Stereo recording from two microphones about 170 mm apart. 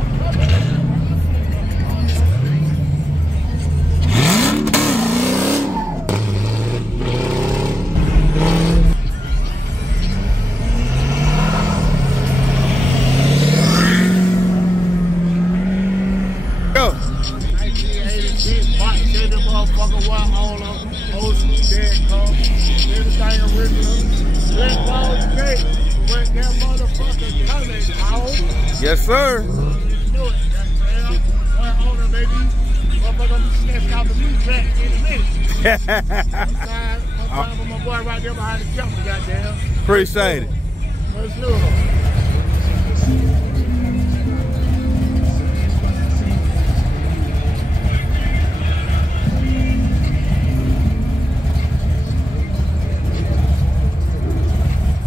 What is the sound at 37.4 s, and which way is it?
Vehicle, 15° right (ahead or behind).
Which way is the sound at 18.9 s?
90° right.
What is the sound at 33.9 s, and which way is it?
Speech, 15° right (ahead or behind).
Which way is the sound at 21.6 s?
90° right.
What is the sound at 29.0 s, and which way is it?
Speech, 10° right (ahead or behind).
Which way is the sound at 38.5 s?
10° right (ahead or behind).